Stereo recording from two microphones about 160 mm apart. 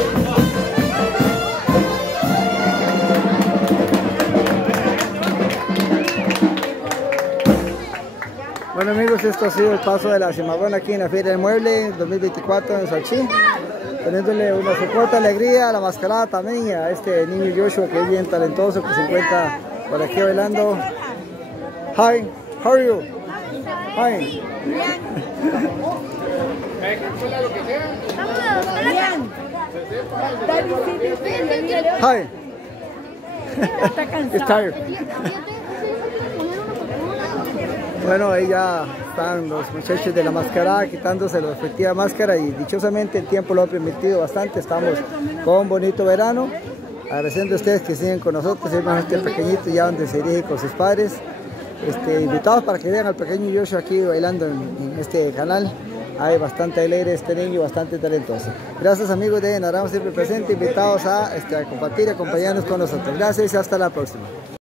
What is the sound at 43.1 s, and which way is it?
Speech, 15° left (ahead or behind).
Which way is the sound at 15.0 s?
20° left (ahead or behind).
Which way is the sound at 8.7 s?
10° left (ahead or behind).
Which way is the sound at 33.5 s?
5° left (ahead or behind).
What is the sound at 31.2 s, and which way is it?
Speech, centre (ahead or behind).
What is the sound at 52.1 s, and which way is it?
Speech, 20° left (ahead or behind).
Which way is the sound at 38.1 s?
5° left (ahead or behind).